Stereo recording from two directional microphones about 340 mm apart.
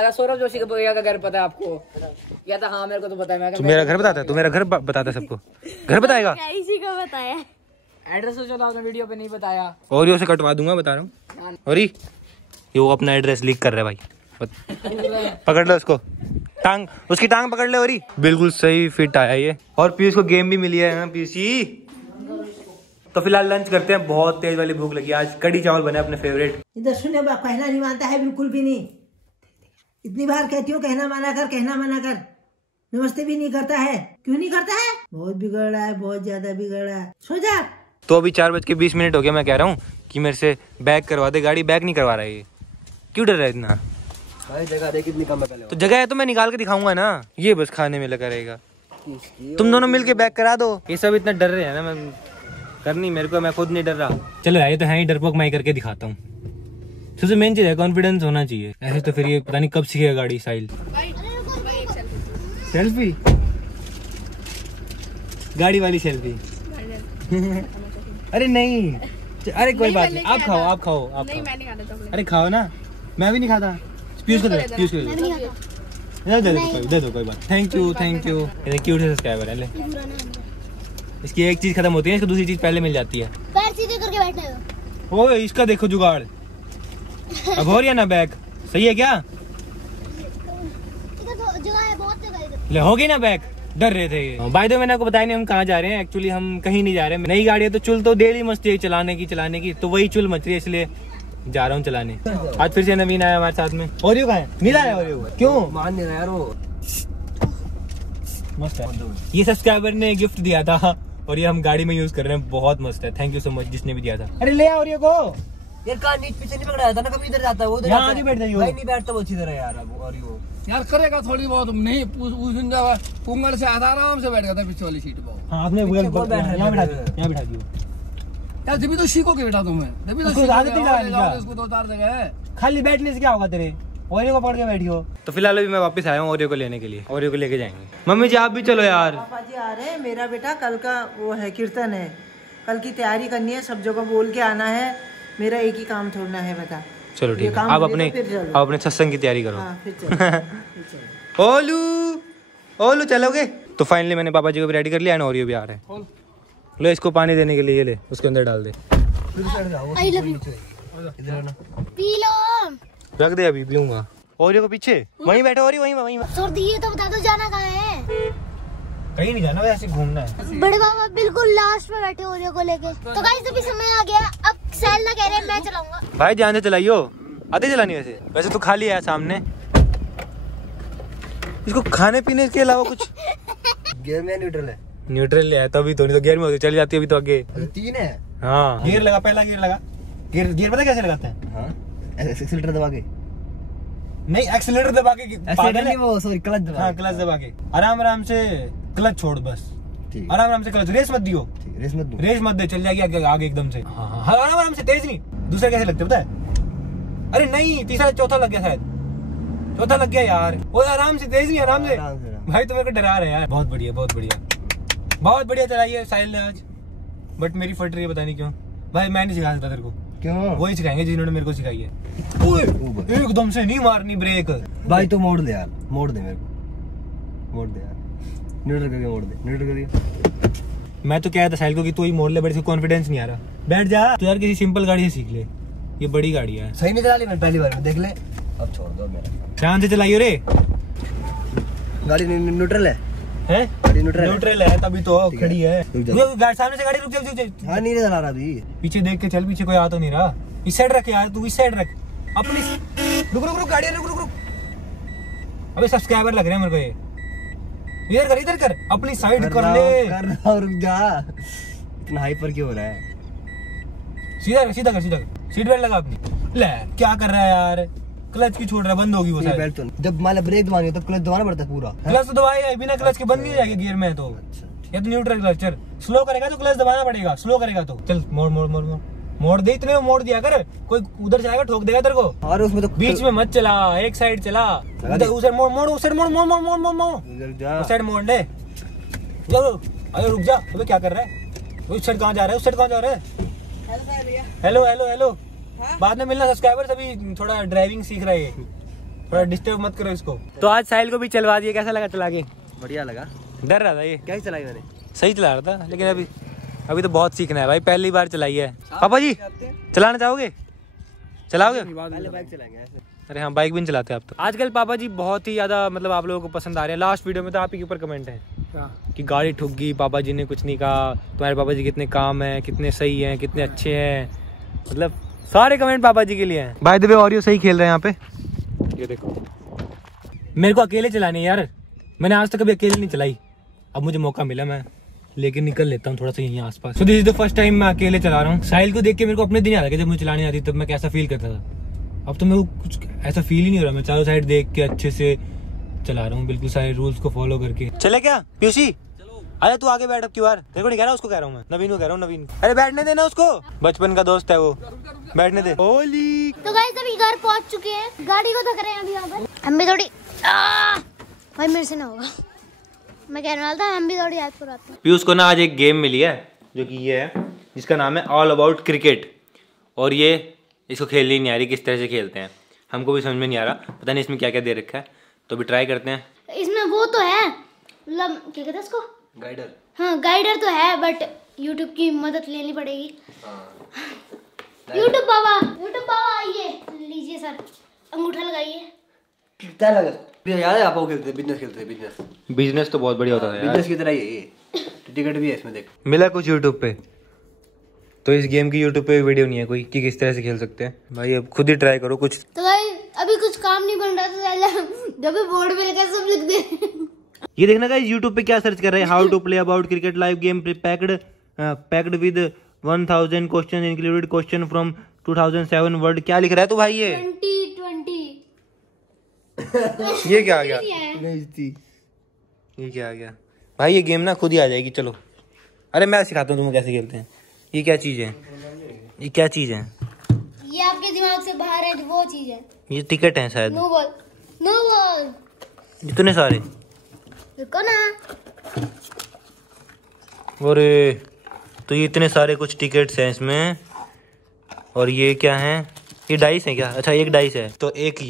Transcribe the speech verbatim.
सौरभ जोशी का भैया का घर पता है आपको? क्या था? हाँ मेरे को तो पता है। तू मेरा घर बताता है? तू मेरा घर बताता सबको? घर बताएगा? इसी को बताया। एड्रेस तो चलो आपने वीडियो पे नहीं बताया। और ये उसे कटवा दूंगा, बता रहा हूँ। और ये वो अपना एड्रेस लीक कर रहा है भाई। पकड़ लो उसको, टांग उसकी टांग पकड़ ले। और बिल्कुल सही फिट आया ये। और पीयूष को गेम भी मिली है। पीयूषी तो फिलहाल लंच करते हैं, बहुत तेज वाली भूख लगी। आज कड़ी चावल बने अपने फेवरेट। इधर सुनने कहना नहीं मानता है, बिल्कुल भी नहीं। इतनी बार कहती हूँ कहना मना कर, कहना मना कर, नमस्ते भी नहीं करता है। क्यों नहीं करता है? बहुत बिगड़ रहा है, बहुत ज्यादा बिगड़ रहा है। सो जा। तो अभी चार बज के बीस मिनट हो गया। मैं कह रहा हूँ कि मेरे से बैक करवा दे गाड़ी। बैक नहीं करवा रहा है ये, क्यों डर रहा है इतना? जगह देख कितनी कम है। तो जगह है तो मैं निकाल के दिखाऊंगा ना। ये बस खाने में लगा रहेगा। तुम दोनों मिलके बैक करा दो। ये सब इतना डर रहे हैं ना, मैं करनी मेरे को, मैं खुद नहीं डर रहा। चलो ये तो है ही डरपोक, मैं करके दिखाता हूँ। सबसे मेन चीज है कॉन्फिडेंस होना चाहिए। ऐसे तो फिर ये पता नहीं कब सीखेगा गाड़ी। साहिल सेल्फी, गाड़ी वाली सेल्फी। अरे नहीं, अरे कोई बात नहीं, आप खाओ आप खाओ आप नहीं, मैं नहीं खाता। अरे खाओ ना, मैं भी नहीं खाता। पीयूष को दे, पीयूष को दे दो, दे दो कोई बात। Thank you thank you. ये क्यूट सब्सक्राइबर है। ले, इसकी एक चीज खत्म होती है, इसको दूसरी चीज पहले मिल जाती है। पैर सीधे करके बैठे हो। ओए इसका देखो जुगाड़। अब हो रही है ना बैक? सही है क्या? जगह है, बहुत जगह है। ले हो गई ना बैक? डर रहे थे। बाय द वे मैंने आपको बताया नहीं हम कहाँ जा रहे हैं। एक्चुअली हम कहीं नहीं जा रहे हैं। नई गाड़ी है तो चुल तो डेली मस्ती है चलाने की चलाने की, तो वही चुल मच रही है, इसलिए जा रहा हूँ चलाने। आज फिर से नवीन आया हमारे साथ में। और यू कहाँ है? नहीं लाया और यू? क्यों? मान नहीं रहा यार वो। मस्त है। ये सब्सक्राइबर ने गिफ्ट दिया था और ये हम गाड़ी में यूज कर रहे हैं। बहुत मस्त है। थैंक यू सो मच जिसने भी दिया था। अरे ले और ये को यार कार नीचे पीछे नहीं पकड़ा जाता ना, कभी इधर जाता है वो उधर यहाँ नहीं बैठ जाइए। भाई नहीं बैठता वो अच्छी तरह यार। अब और ये यार करेगा थोड़ी बहुत नहीं। उस दिन जब पुंगल से आता आराम से बैठ गया था पीछे वाली सीट पर। हाँ आपने यहाँ बैठा दिया, यहाँ बैठा दिया यार। जब भी तो सीखो के बेटा तुम्हें, जब भी तो आदत नहीं डाली इसको। दो चार जगह है, खाली बैठने से क्या होगा तेरे? ओरियो को पकड़ के बैठी हो। तो फिलहाल अभी मैं वापस आया हूँ ओरियो को लेने के लिए। ओरियो को लेके जाएंगे। मम्मी जी आप भी चलो यार। पापा जी आ रहे हैं। मेरा बेटा कल का वो है कीर्तन है, कल की तैयारी करनी है, सब जगह बोल के आना है। मेरा एक ही काम थोड़ना है बता। चलो ठीक है, आप अपने आप अपने सत्संग की तैयारी करो। हाँ, फिर चलो। ओलू ओलू चलोगे? तो फाइनली मैंने पापा जी को भी रेडी कर लिया और ओरियो भी आ रहे हैं। लो इसको पानी देने के लिए ये ले, उसके अंदर डाल दे। P low. रख दे, अभी पीऊंगा। ओरियो को पीछे वहीं बैठो। ओरियो वहीं वहीं। सर्दी है तो बता दो जाना कहाँ है? कहीं नहीं जाना, वैसे घूमना है। बड़े बाबा बिल्कुल लास्ट में बैठे ओरियो को लेके। तो गाइस अभी समय आ गया, अब सैल ना कह रहे मैं चलाऊंगा। भाई ध्यान से चलाइयो, आधे चलानी। वैसे वैसे तो खाली है सामने। इसको खाने पीने के अलावा कुछ गियर में न्यूट्रल है। न्यूट्रल है तभी तो, नहीं तो गियर में होती चली जाती है। अभी तो आगे तीन है। हाँ गियर लगा, पहला गियर लगा। गियर गियर पता कैसे लगाते हैं? हाँ एक्सीलरेटर दबा के। नहीं एक्सीलरेटर दबा के, वो सॉरी क्लच दबा। हाँ क्लच दबा के आराम आराम से क्लच छोड़ बस। आराम आराम से क्लच, रेस मत दियो। रेस मत दो, रेस मत दे, चल जाएगी आगे आगे एकदम से। हाँ हाँ आराम आराम से, तेज नहीं। दूसरा कैसे लगते पता है? अरे नहीं तीसरा चौथा लग गया शायद। चौथा लग गया यार। वो आराम से, तेज नहीं, आराम से। भाई तुम मेरे को डरा रहे यार। बहुत बढ़िया बहुत बढ़िया बहुत बढ़िया चलाई है साहिल ने आज, बट मेरी फट रही है पता नहीं क्यों। भाई मैं नहीं सिखा सकता तेरे को। क्यों? वही सिखाएंगे जिन्होंने मेरे को सिखाई है। एकदम से नहीं मारनी ब्रेक। भाई तो मोड़ दे यार, मोड़ दे मेरे को। मोड़ दे यार, न्यूट्रल करके मोड़ दे, न्यूट्रल करके। मैं तो कह रहा था साहिल को कि तू ही मोड़ ले, बट कॉन्फिडेंस नहीं आ रहा। बैठ जा तो यार, किसी सिंपल गाड़ी से सीख ले, ये बड़ी गाड़ी है। सही नहीं चला ली मैं पहली बार में, देख ले। अब छोड़ दो मेरा, ध्यान से चलाइयो रे। गाड़ी न्यूट्रल है है गाड़ी न्यूट्रल न्यूट्रल है, तभी तो खड़ी है। गाड़ी सामने से गाड़ी रुक जा। हाँ नहीं चला रहा अभी, पीछे देख के चल, पीछे कोई आ तो नहीं रहा। इस साइड रख यार, तू इस साइड रख अपनी। रुक रुक रुक गाड़ी, रुक रुक रुक। अबे सब्सक्राइबर लग रहे हैं मेरे को ये। इधर कर, इधर कर, अपनी साइड कर ले। कर रहा, रुक जा। इतना हाइपर क्यों हो रहा है? सीधा कर, सीधा कर, सीधा कर। सीट बेल्ट लगा अपनी। ले क्या कर रहा है यार, क्लच की छोड़ रहा है, बंद होगी वो शायद। तो जब मान ब्रेक दबानी तो क्लच दबाना पड़ता है पूरा। क्लच तो दबाएगा, बिना क्लच के बंद नहीं हो जाएगा गियर में तो। या तो न्यूट्रल क्लच, स्लो करेगा तो क्लच दबाना पड़ेगा, स्लो करेगा तो। चल मोड़ मोड़ मोड़ मोड़ मोड़ दे, इतने में मोड़ दिया कर, कोई उधर जाएगा ठोक देगा तेरे को। और उसमें तो बीच में मत चला, एक साइड चला। उस साइड मोड़ मोड़, उस साइड मोड़ मोड़ मोड़ मोड़ मोड़ मोड़ उस साइड मोड़ ले। अरे रुक जा, अबे क्या कर रहा है? उस साइड कहाँ जा रहा है? उस साइड कहाँ जा रहा है? हेलो हेलो हेलो, बाद में मिलना सब्सक्राइबर। अभी थोड़ा ड्राइविंग सीख रहा है, थोड़ा डिस्टर्ब मत करो इसको। तो आज साहिल को भी चलवा दिया, कैसा लगा चला के? बढ़िया लगा। डर रहा था ये, क्या चलाई मैंने? सही चला रहा था, लेकिन अभी अभी तो बहुत सीखना है भाई, पहली बार चलाई है। पापा जी चलाना चाहोगे? चलाओगे? पहले बाइक चलाएंगे। अरे हाँ, बाइक भी नहीं चलाते आप तो। आजकल पापा जी बहुत ही ज्यादा मतलब आप लोगों को पसंद आ रहे हैं। लास्ट वीडियो में तो आप ही के ऊपर कमेंट है कि गाड़ी ठुक गई, पापा जी ने कुछ नहीं कहा, तुम्हारे पापा जी कितने काम है, कितने सही है, कितने अच्छे हैं, मतलब सारे कमेंट पापा जी के लिए हैं। बाय द वे ऑरियो सही खेल रहे हैं यहाँ पे, ये देखो। मेरे को अकेले चलानी है यार, मैंने आज तक कभी अकेले नहीं चलाई। अब मुझे मौका मिला, मैं लेके निकल लेता हूँ थोड़ा सा यहीं आसपास। So this is the first time मैं अकेले चला रहा हूँ। साहिल को देख के मेरे को अपने दिन याद आ गया, जब मुझे चलाने आती तब मैं कैसा फील करता था। अब तो मेरे को कुछ ऐसा फील ही नहीं हो रहा, मैं चारों साइड देख के अच्छे से चला रहा हूँ, बिल्कुल सारे रूल्स को फॉलो करके। चले क्या पीयूषी? अरे तू आगे बैठ अब की बार, तेरे को नहीं कह रहा, उसको कह रहा हूँ मैं, नवीन को कह रहा हूँ। नवीन अरे बैठने देना उसको, बचपन का दोस्त है वो, बैठने दे। होली तो गाइस अभी घर पहुंच चुके हैं, गाड़ी को धक रहे हैं अभी यहाँ पर। हम भी थोड़ी भाई मेरे से ना होगा, मैं कहने वाला था हम भी थोड़ी याद कराते हैं। पीयूष को ना आज एक गेम मिली है जो कि ये है, जिसका नाम है ऑल अबाउट क्रिकेट। और ये इसको खेलनी नहीं आ रही, किस तरह से खेलते हैं हमको भी समझ में नहीं आ रहा, पता नहीं इसमें क्या क्या दे रखा है, तो अभी ट्राई करते हैं। इसमें वो तो है, मतलब क्या कहते हैं इसको, गाइडर। हाँ गाइडर तो है, बट यूट्यूब की मदद लेनी पड़ेगी। यूट्यूब बाबा, यूट्यूब बाबा आइए, लीजिए सर, अंगूठा लगाइए। कितना लगा याद है? आप खेलते बिजनेस खेलते बिजनेस बिजनेस तो बहुत बढ़िया होता है, बिजनेस की तरह ही है। टिकट भी है इसमें, देख मिला कुछ यूट्यूब पे। तो इस गेम की यूट्यूब पे वीडियो नहीं है कोई कि किस तरह से खेल सकते हैं भाई, अब खुद ही ट्राई करो कुछ। तो भाई अभी कुछ काम नहीं बन रहा था, जब भी बोर्ड पे लिखा सब लिख दे। ये देखना गाइस यूट्यूब पे क्या सर्च कर रहे हैं, how to play about cricket live game packed packed with one thousand question included question from two thousand seven world. क्या लिख रहा है तू भाई? ये ट्वेंटी ट्वेंटी ये क्या आ गया? ये क्या आ गया भाई? ये गेम ना खुद ही आ जाएगी। चलो अरे मैं सिखाता हूँ तुम्हें कैसे खेलते हैं। ये क्या चीज है? ये क्या चीज है? ये आपके दिमाग से बाहर है, वो चीज है। ये टिकट है शायद। नो बॉल, नो बॉल, इतने सारे रुको ना। अरे तो ये इतने सारे कुछ टिकट्स हैं इसमें, और ये क्या है? ये डाइस है क्या? अच्छा एक डाइस है, तो एक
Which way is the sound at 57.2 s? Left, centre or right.
Centre.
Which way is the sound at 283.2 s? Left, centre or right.
Centre.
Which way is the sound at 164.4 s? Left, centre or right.
Left.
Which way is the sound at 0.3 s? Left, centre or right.
Centre.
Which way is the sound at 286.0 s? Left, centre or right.
Centre.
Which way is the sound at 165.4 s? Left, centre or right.
Left.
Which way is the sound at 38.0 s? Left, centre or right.
Centre.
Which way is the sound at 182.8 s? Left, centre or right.
Centre.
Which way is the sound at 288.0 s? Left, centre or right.
Centre.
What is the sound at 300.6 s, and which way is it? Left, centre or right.
Speech, centre.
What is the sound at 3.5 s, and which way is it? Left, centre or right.
A man's voice, centre.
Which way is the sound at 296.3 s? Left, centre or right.
Centre.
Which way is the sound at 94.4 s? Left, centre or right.
Centre.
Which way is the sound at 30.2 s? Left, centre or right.
Centre.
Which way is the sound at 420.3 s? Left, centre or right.
Centre.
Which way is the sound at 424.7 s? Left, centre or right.
Centre.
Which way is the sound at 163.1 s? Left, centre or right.
Centre.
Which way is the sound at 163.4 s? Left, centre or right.
Centre.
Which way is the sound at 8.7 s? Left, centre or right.
Centre.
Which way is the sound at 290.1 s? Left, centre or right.
Centre.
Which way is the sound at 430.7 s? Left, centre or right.
Left.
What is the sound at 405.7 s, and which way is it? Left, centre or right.
Speech, centre.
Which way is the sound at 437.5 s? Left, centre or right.
Centre.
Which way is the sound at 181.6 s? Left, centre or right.
Centre.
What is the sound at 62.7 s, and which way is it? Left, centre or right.
A man's voice, centre.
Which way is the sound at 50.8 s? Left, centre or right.
Centre.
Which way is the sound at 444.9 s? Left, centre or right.
Centre.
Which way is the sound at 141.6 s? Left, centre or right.
Centre.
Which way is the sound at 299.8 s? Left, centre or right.
Centre.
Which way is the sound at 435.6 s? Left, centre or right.
Centre.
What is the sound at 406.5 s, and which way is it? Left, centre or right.
A man's voice, centre.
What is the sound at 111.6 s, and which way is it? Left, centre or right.
Speech, centre.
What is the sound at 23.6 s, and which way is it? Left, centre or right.
A man's voice, centre.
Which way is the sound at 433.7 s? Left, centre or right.
Left.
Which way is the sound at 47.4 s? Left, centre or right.
Centre.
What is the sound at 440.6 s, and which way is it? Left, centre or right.
Speech, centre.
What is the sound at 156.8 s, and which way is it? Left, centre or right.
A man's voice, centre.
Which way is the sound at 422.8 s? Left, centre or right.
Centre.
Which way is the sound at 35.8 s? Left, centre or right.
Centre.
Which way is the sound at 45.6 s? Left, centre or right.
Centre.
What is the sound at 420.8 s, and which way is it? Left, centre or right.
A child's voice, centre.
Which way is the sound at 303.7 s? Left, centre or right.
Left.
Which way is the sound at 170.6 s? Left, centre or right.
Centre.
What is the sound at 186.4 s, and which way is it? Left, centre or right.
A child's voice, centre.